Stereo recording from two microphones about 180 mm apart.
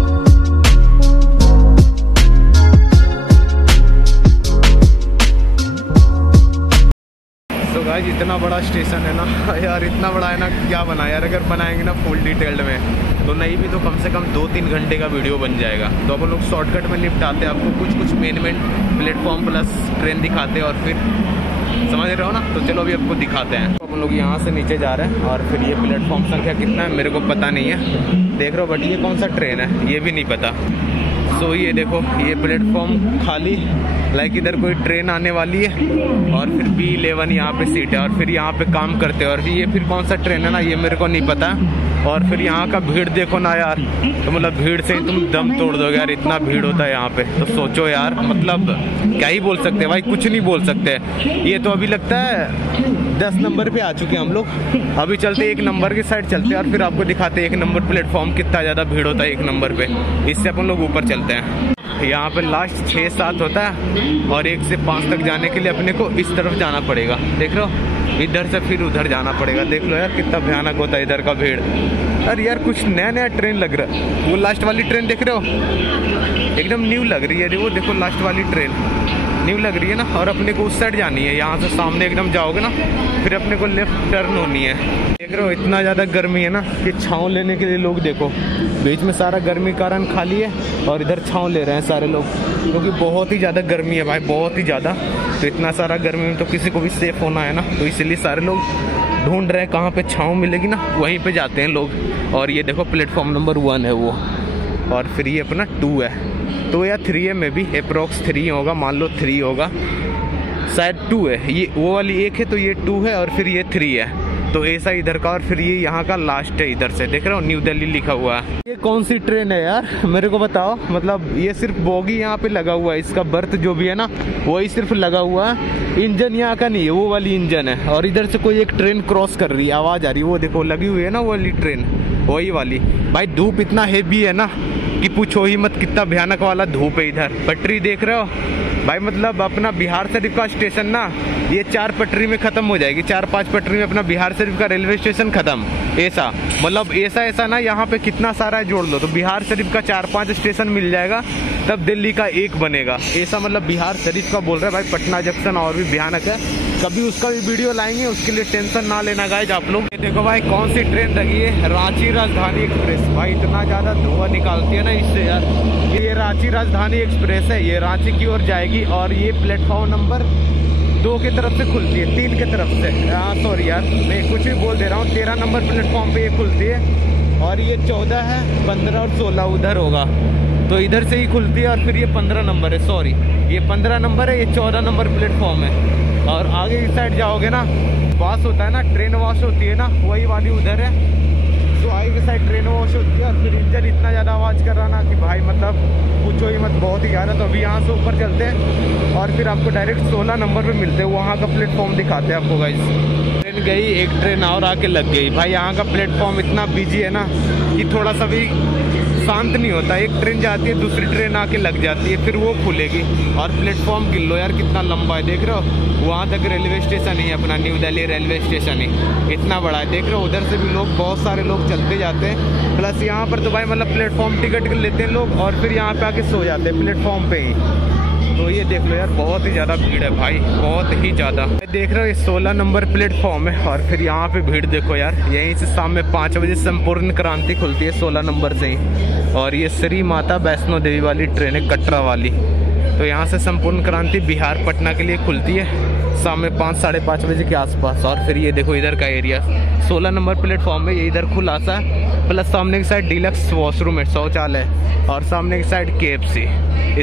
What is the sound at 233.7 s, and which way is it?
Speech, 15° left (ahead or behind).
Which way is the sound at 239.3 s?
5° left (ahead or behind).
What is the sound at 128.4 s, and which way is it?
Speech, 35° right (ahead or behind).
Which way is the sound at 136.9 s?
10° left (ahead or behind).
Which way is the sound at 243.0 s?
5° right (ahead or behind).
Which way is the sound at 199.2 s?
10° left (ahead or behind).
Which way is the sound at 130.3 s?
10° right (ahead or behind).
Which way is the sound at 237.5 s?
20° left (ahead or behind).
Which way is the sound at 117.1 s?
10° left (ahead or behind).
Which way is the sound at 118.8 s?
30° right (ahead or behind).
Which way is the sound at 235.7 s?
5° left (ahead or behind).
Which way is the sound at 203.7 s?
10° right (ahead or behind).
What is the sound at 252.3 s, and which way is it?
Speech, 5° right (ahead or behind).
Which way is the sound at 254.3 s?
15° left (ahead or behind).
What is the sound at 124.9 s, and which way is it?
Speech, 15° right (ahead or behind).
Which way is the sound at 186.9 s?
Centre (ahead or behind).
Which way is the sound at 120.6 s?
5° right (ahead or behind).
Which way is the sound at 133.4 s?
25° right (ahead or behind).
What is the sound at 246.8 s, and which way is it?
Speech, 15° right (ahead or behind).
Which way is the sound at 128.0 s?
20° right (ahead or behind).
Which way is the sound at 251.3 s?
20° left (ahead or behind).